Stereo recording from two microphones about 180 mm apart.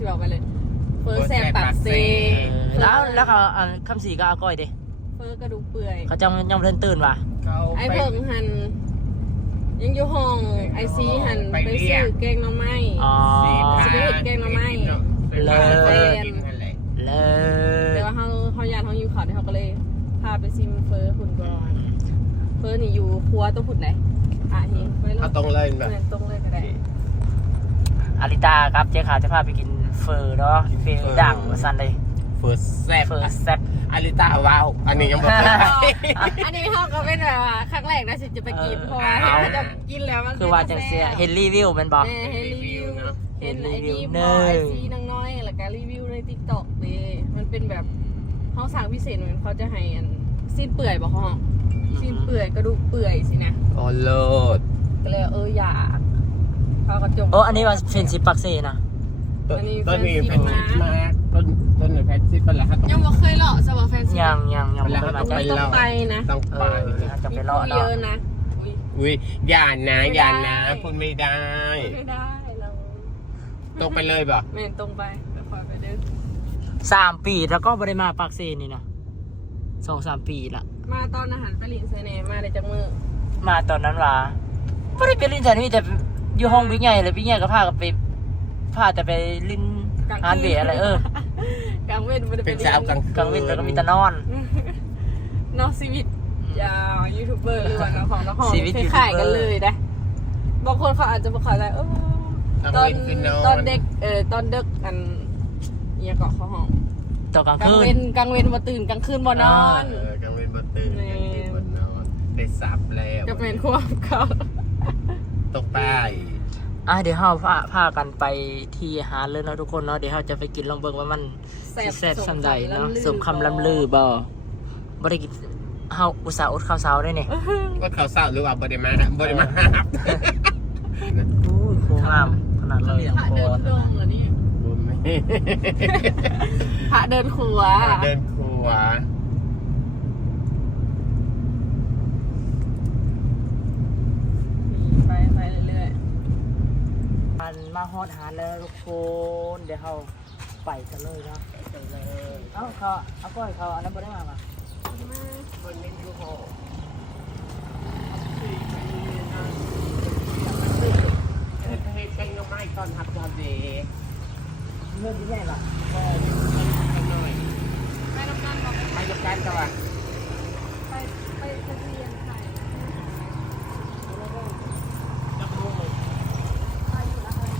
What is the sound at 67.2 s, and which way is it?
Vehicle, 10° left (ahead or behind).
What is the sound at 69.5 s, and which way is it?
Speech, 70° left (ahead or behind).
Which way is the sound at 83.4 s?
5° left (ahead or behind).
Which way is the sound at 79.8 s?
5° left (ahead or behind).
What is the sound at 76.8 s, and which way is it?
Speech, 15° left (ahead or behind).